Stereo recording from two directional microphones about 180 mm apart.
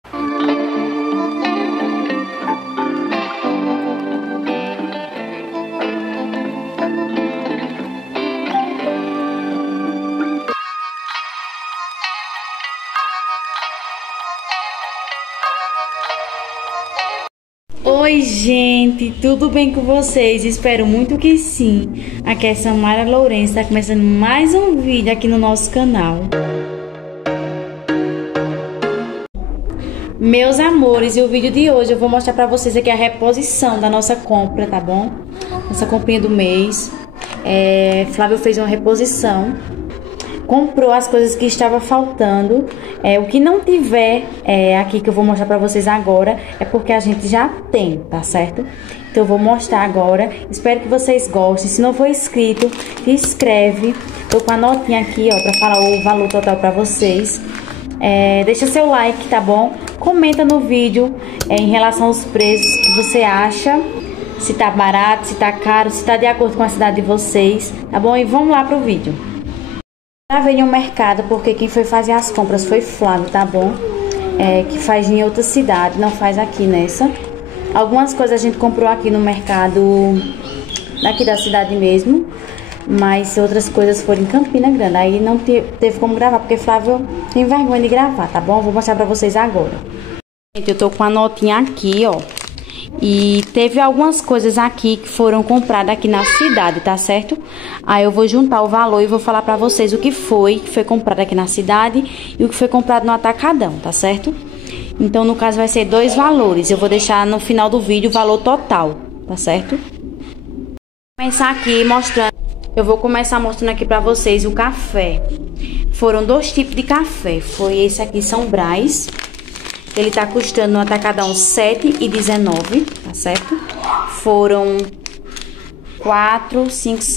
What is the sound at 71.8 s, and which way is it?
Speech, 15° right (ahead or behind).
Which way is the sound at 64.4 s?
Centre (ahead or behind).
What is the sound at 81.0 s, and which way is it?
Speech, 10° right (ahead or behind).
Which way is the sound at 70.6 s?
15° right (ahead or behind).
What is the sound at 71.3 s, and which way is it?
A woman's voice, 10° left (ahead or behind).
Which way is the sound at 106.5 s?
5° left (ahead or behind).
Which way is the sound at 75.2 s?
15° right (ahead or behind).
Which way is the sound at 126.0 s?
Centre (ahead or behind).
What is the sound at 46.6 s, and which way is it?
A woman's voice, 5° left (ahead or behind).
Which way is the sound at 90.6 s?
5° right (ahead or behind).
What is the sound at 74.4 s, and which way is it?
A woman's voice, 5° left (ahead or behind).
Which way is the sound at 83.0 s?
15° right (ahead or behind).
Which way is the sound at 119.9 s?
5° right (ahead or behind).